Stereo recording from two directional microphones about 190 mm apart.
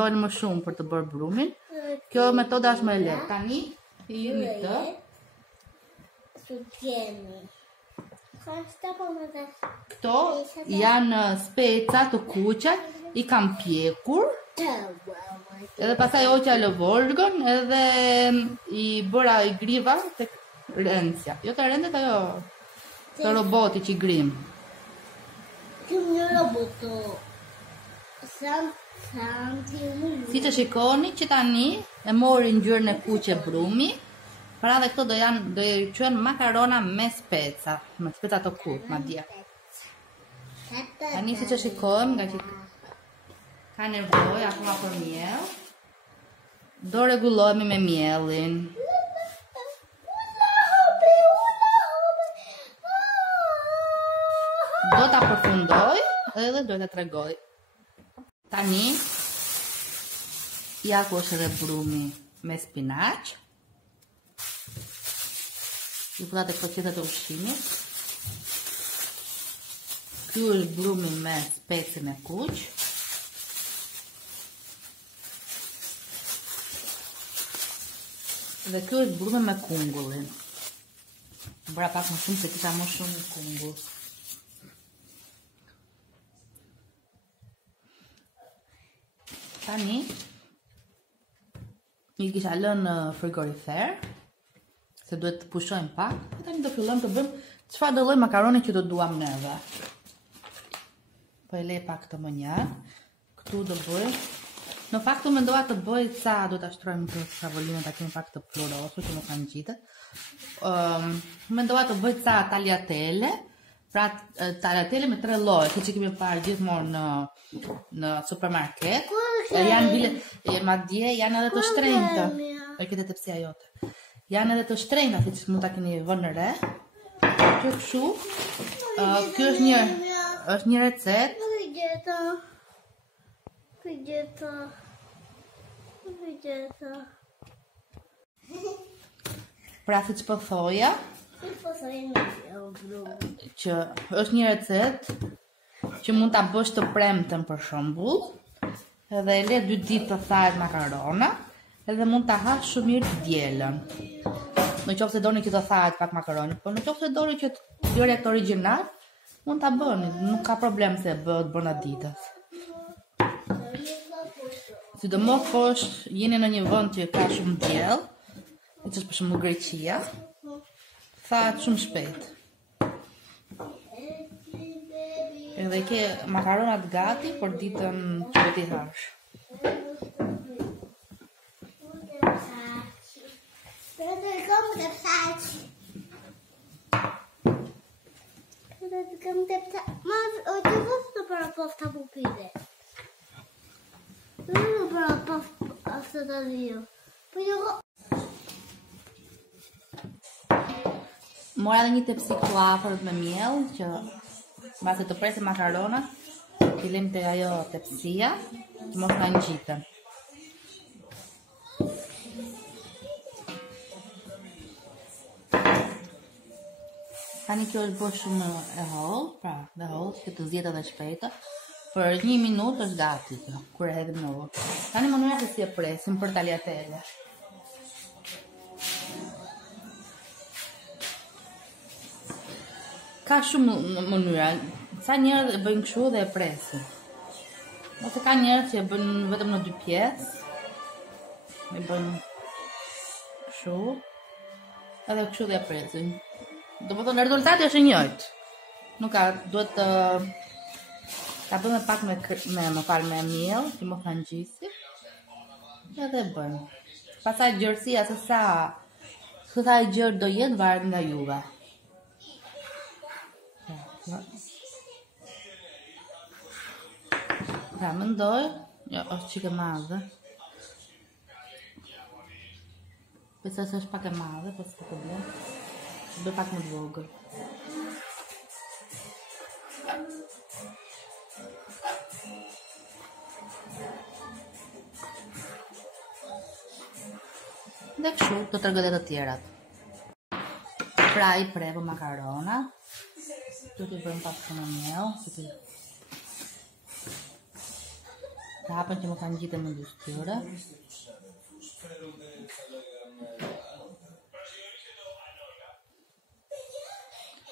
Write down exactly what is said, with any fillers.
më shumë për të bërë brumin. Kjo metoda është më e lehtë. Tani i jemi këtë. Këto janë speca të kuqe, i kam pjekur. Edhe pastaj hoqa lëvorgën edhe i bëra i griva tek rendësja. Jo të rendet ajo të roboti që i grim. Kjo një roboto. Si të shikoni që tani e mori ngjyrën e kuqe brumi, pra dhe këto do janë do i quhen makarona me speca, me speca të kuq, madje. Tani si të shikojmë nga që ka nevojë akoma për miell, do rregullojmë me miellin. Do ta përfundoj edhe do ta tregoj. Tani, ja ku është edhe brumi me spinaq. I vëlla të paketet e ushqimit. Ky është brumi me specën e kuq. Dhe ky është brumi me kungullin. Bëra pak më shumë se kisha më shumë kungull. Tani, i kisha lënë në frigorifer, se duhet të pushojmë pak, e tani do fillojmë të bëjmë çfarë do lloj makaroni që do duam neve. Po e lej pak të mënjar, këtu do bëj, në fakt u mendova të bëj ca, do ta shtrojmë të tavolinë, ta kemi pak të plurosur që nuk kanë gjitet. Um, mendova të bëj ca tagliatelle, pra tagliatelle me tre lloje, që kemi parë gjithmonë në në supermarket. E janë bile, e madje janë edhe të shtrenjta. E këtë tepsia jote. Janë edhe të shtrenjta, siç mund ta keni vënë re. Kjo kështu. Uh, Kjo është një është një recetë. Gjeta. Gjeta. Gjeta. Pra siç po thoja, që është një recetë që mund ta bësh të premten për shembull, edhe e le dy ditë të thahet makarona, edhe mund ta hash shumë mirë dielën. Në qoftë se doni që të thahet pak makaroni, po në qoftë se doni që të bëni atë origjinal, mund ta bëni, nuk ka problem se bëhet brenda ditës. Sidomos po jeni në një vend që ka shumë diell, siç është për shembull Greqia. Tha shumë shpejt. Edhe ke makaronat gati për ditën shpejtitarsh. Mas o të vështë për apofta pupide. Në për apofta të dhjo. Mora edhe një tepsi kuafër me miell që mbase të presim makaronat, t'i lëm te ajo tepsia, mos na ngjiten. Tani kjo është bërë shumë e hollë, pra dhe hollë, që të zjetë edhe shpejtë. Për një minutë është gati kjo, kur e hedhim në ujë. Tani mënyra se si e presim për tagliatelle. Ka shumë mënyra, sa njerëz e bëjnë kështu dhe e presin. Ose ka njerëz që e bëjnë vetëm në dy pjesë, e bëjnë kështu, edhe kështu dhe e presin. Do më thonë, rezultati është i njëjtë. Nuk ka, duhet të ta bëjmë pak me me më fal me miell, që mos na ngjisi. Edhe bëjmë. Pastaj gjerësia se sa sa sa gjerë do jetë varet nga juve. Pra mendoj, jo, është çike madhe. Pesa se është pak e madhe, po s'ka problem. Bëj pak më të vogël. Dhe kështu do të rregoj të tjerat. Pra i prepë makarona. Do t'i bëjmë pak në miell, të të hapen që më kanë gjitën në dyshtyre.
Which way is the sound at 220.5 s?
20° right (ahead or behind).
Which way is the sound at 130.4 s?
20° right (ahead or behind).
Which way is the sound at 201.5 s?
25° right (ahead or behind).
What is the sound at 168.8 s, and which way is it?
Speech, 25° right (ahead or behind).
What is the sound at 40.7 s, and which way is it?
A woman's voice, 25° right (ahead or behind).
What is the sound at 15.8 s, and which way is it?
A woman's voice, 25° right (ahead or behind).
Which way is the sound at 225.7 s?
25° right (ahead or behind).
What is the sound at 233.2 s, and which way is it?
A woman's voice, 30° right (ahead or behind).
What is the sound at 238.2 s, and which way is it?
A woman's voice, 30° right (ahead or behind).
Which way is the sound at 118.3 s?
30° right (ahead or behind).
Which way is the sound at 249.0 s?
30° right (ahead or behind).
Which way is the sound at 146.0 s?
30° right (ahead or behind).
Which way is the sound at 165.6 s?
30° right (ahead or behind).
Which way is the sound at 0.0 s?
10° right (ahead or behind).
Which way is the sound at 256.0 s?
30° right (ahead or behind).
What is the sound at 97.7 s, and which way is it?
Speech, 20° right (ahead or behind).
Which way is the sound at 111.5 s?
30° right (ahead or behind).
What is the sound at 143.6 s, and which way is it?
Speech, 25° right (ahead or behind).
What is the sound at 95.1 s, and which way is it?
Speech, 20° right (ahead or behind).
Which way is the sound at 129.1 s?
30° right (ahead or behind).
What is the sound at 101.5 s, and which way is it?
A woman's voice, 35° right (ahead or behind).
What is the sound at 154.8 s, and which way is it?
Speech, 25° right (ahead or behind).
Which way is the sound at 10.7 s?
20° right (ahead or behind).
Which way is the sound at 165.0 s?
30° right (ahead or behind).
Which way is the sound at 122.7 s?
25° right (ahead or behind).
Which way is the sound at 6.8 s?
20° right (ahead or behind).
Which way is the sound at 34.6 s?
25° right (ahead or behind).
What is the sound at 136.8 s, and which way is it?
A woman's voice, 10° right (ahead or behind).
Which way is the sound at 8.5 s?
20° right (ahead or behind).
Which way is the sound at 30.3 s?
30° right (ahead or behind).